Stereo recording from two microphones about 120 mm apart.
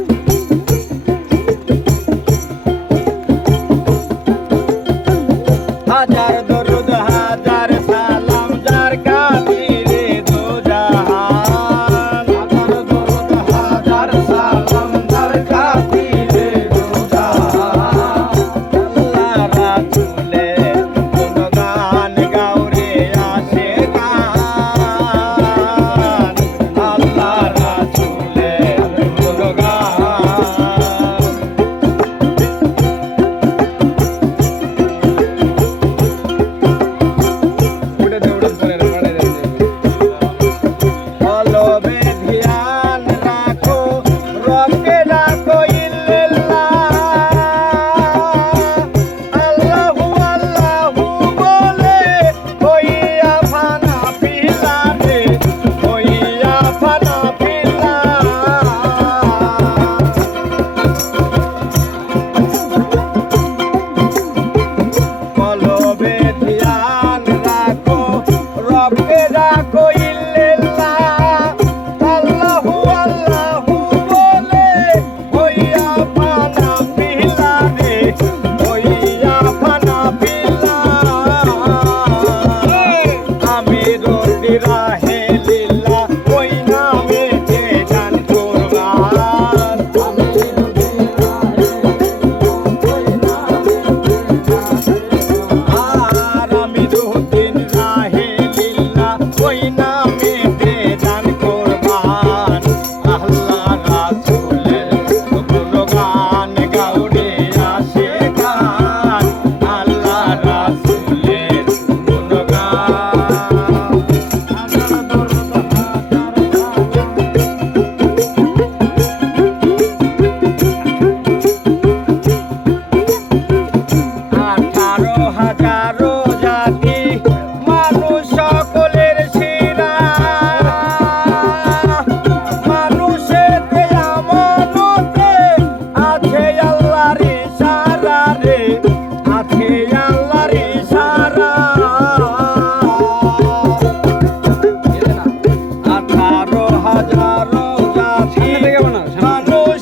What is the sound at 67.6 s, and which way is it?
Music, 50° right (ahead or behind).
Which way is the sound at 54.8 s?
40° right (ahead or behind).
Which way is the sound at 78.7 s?
45° right (ahead or behind).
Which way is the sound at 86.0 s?
45° right (ahead or behind).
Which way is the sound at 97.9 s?
15° right (ahead or behind).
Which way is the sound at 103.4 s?
10° right (ahead or behind).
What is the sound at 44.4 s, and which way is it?
Music, 30° right (ahead or behind).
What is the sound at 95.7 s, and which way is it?
Music, 25° right (ahead or behind).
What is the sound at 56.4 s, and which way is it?
Music, 40° right (ahead or behind).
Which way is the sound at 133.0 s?
15° right (ahead or behind).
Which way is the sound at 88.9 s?
10° right (ahead or behind).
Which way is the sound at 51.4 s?
40° right (ahead or behind).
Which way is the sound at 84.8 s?
35° right (ahead or behind).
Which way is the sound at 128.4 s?
5° right (ahead or behind).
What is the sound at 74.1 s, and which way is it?
Music, 50° right (ahead or behind).